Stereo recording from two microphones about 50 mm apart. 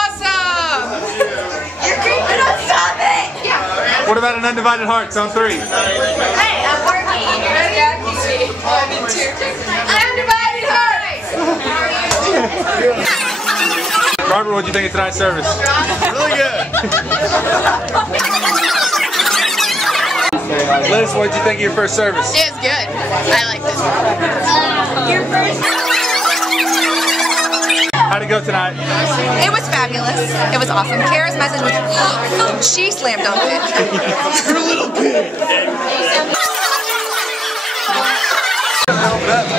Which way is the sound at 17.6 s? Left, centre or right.
Centre.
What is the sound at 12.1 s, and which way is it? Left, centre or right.
Chatter, centre.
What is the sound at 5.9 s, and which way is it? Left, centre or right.
Chatter, centre.